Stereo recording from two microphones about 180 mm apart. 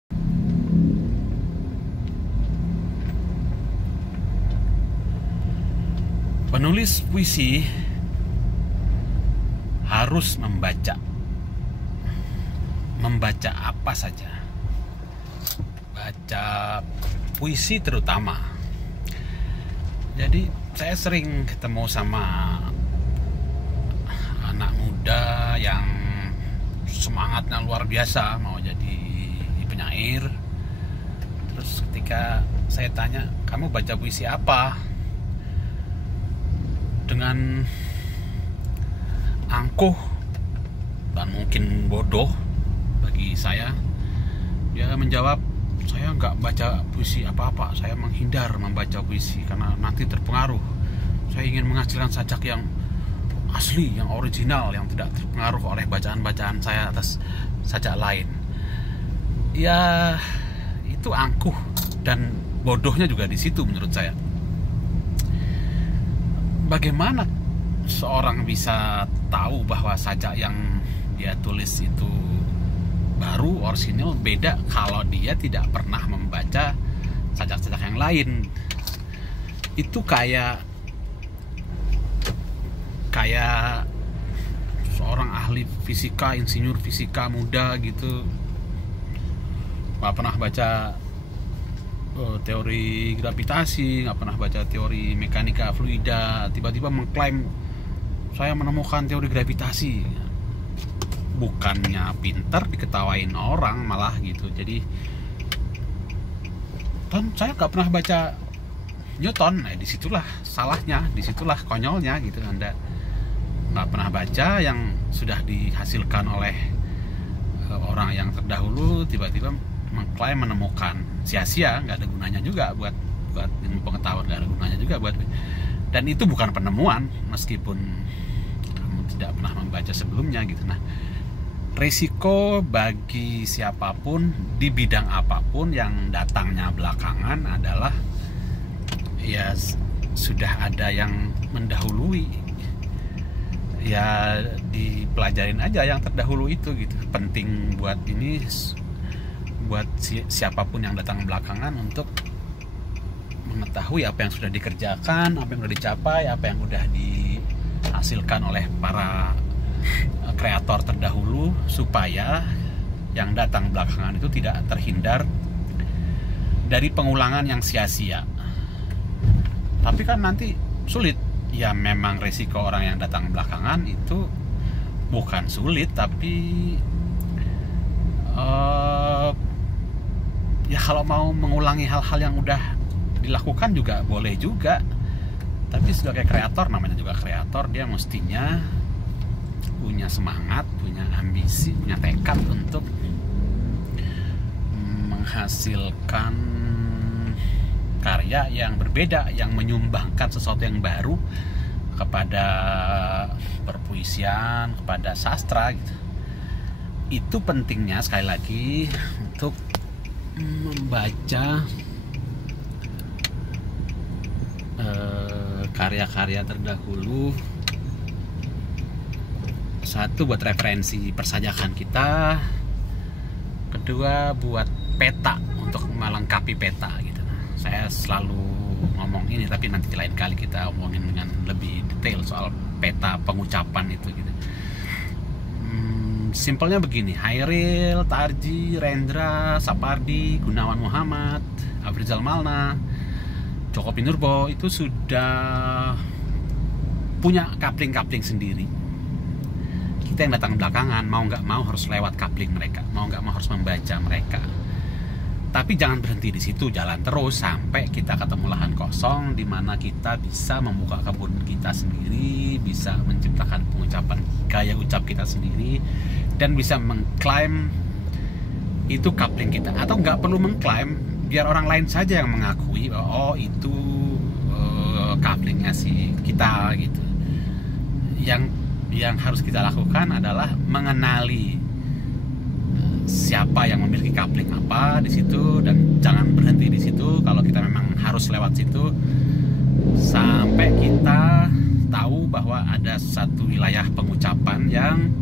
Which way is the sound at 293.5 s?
10° right (ahead or behind).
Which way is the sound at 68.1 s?
10° right (ahead or behind).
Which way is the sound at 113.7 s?
5° right (ahead or behind).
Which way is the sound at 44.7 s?
Centre (ahead or behind).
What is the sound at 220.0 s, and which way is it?
Speech, centre (ahead or behind).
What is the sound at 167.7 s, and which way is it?
Speech, 10° right (ahead or behind).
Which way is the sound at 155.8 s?
20° right (ahead or behind).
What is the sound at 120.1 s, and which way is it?
Speech, 5° right (ahead or behind).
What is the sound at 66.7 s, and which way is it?
Speech, 10° right (ahead or behind).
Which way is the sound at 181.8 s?
10° right (ahead or behind).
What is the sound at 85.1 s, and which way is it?
Speech, 10° right (ahead or behind).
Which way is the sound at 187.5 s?
5° right (ahead or behind).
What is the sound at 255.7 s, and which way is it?
Speech, 5° right (ahead or behind).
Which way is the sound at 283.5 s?
10° right (ahead or behind).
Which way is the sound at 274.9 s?
10° right (ahead or behind).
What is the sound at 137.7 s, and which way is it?
Speech, 10° right (ahead or behind).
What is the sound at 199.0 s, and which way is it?
Speech, 10° right (ahead or behind).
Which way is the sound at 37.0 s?
10° right (ahead or behind).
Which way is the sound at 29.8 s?
5° right (ahead or behind).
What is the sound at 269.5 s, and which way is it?
Speech, 5° right (ahead or behind).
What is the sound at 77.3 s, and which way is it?
Speech, 5° right (ahead or behind).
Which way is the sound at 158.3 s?
10° right (ahead or behind).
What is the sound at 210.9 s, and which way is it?
Speech, 30° right (ahead or behind).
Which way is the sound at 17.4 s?
10° right (ahead or behind).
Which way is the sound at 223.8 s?
15° right (ahead or behind).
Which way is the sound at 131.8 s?
Centre (ahead or behind).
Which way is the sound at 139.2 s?
10° right (ahead or behind).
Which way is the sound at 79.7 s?
5° left (ahead or behind).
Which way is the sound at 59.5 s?
10° right (ahead or behind).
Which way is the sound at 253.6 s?
10° right (ahead or behind).